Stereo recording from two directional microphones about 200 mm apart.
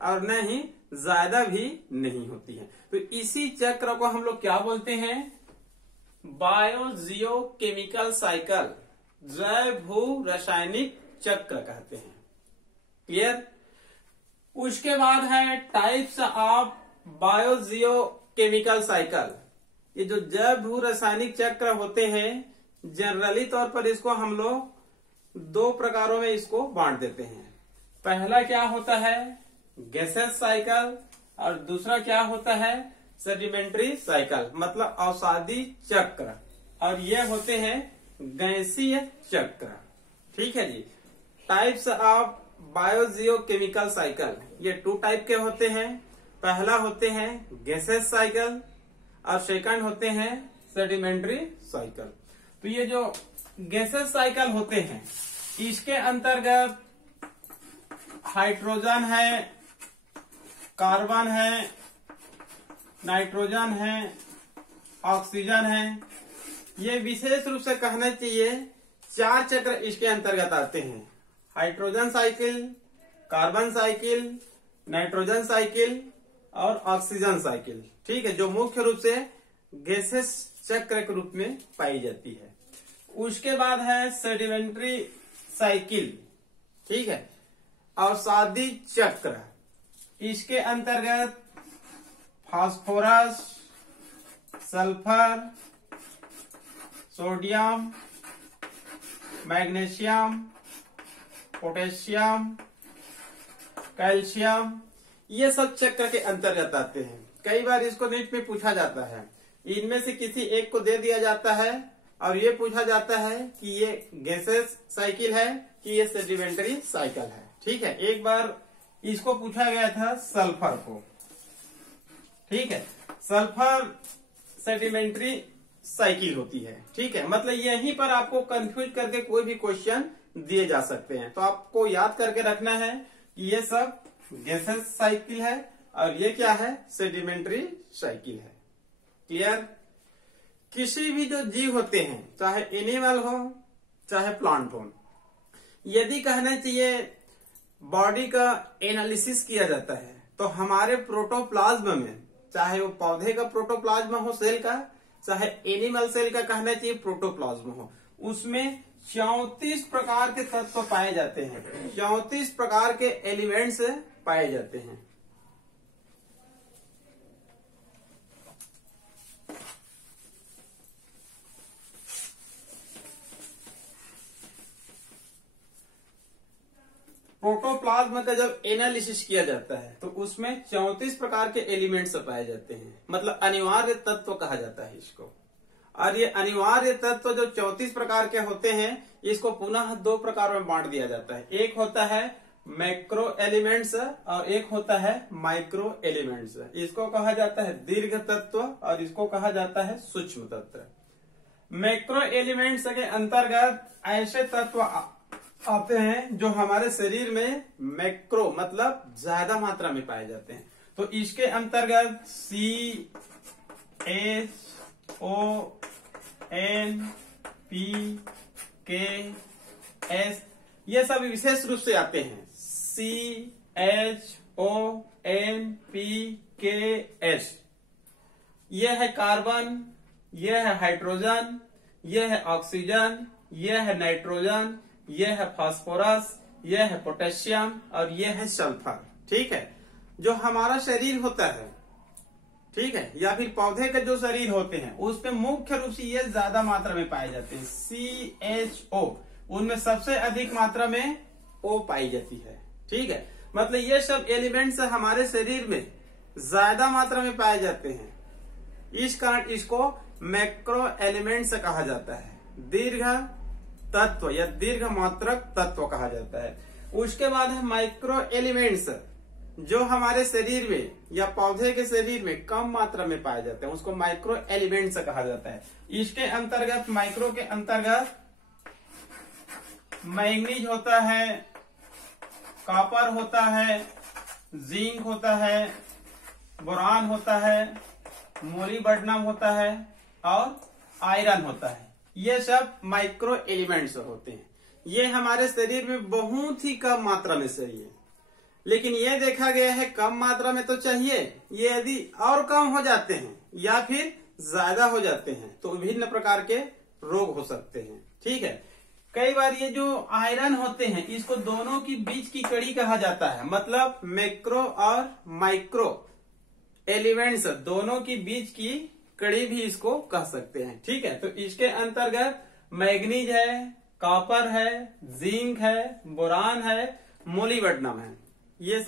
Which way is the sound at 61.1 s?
10° right (ahead or behind).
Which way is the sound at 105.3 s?
25° right (ahead or behind).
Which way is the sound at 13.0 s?
25° right (ahead or behind).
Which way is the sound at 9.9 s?
25° right (ahead or behind).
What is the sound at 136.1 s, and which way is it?
Speech, 20° right (ahead or behind).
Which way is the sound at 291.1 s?
5° left (ahead or behind).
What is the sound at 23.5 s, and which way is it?
Speech, 15° right (ahead or behind).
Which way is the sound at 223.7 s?
10° right (ahead or behind).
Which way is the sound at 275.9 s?
Centre (ahead or behind).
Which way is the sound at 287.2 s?
5° left (ahead or behind).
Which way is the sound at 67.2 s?
15° right (ahead or behind).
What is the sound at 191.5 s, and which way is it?
Speech, 10° right (ahead or behind).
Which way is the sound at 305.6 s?
20° right (ahead or behind).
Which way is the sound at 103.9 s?
10° right (ahead or behind).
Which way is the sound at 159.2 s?
10° right (ahead or behind).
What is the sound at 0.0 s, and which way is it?
Speech, 10° right (ahead or behind).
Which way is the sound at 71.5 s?
15° right (ahead or behind).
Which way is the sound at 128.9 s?
15° right (ahead or behind).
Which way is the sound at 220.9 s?
15° right (ahead or behind).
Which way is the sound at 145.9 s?
20° right (ahead or behind).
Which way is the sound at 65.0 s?
5° right (ahead or behind).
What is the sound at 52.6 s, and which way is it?
Speech, 5° right (ahead or behind).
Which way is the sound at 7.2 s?
25° right (ahead or behind).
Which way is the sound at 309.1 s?
Centre (ahead or behind).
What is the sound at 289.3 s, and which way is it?
Speech, 5° left (ahead or behind).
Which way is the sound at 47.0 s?
10° right (ahead or behind).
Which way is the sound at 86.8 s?
20° right (ahead or behind).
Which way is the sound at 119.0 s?
10° right (ahead or behind).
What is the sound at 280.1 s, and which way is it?
Speech, 5° left (ahead or behind).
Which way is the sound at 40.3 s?
15° right (ahead or behind).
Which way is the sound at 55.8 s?
10° right (ahead or behind).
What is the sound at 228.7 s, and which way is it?
Speech, 10° right (ahead or behind).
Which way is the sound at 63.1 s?
10° right (ahead or behind).